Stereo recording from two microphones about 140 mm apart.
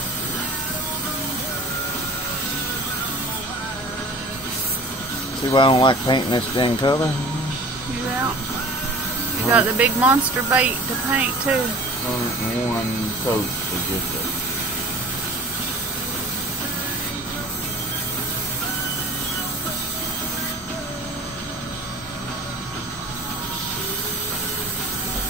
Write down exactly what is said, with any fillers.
See why I don't like painting this dang color? Yeah. You got the big monster bait to paint too. One, one coat for just a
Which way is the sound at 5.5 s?
35° left (ahead or behind).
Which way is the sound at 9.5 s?
10° right (ahead or behind).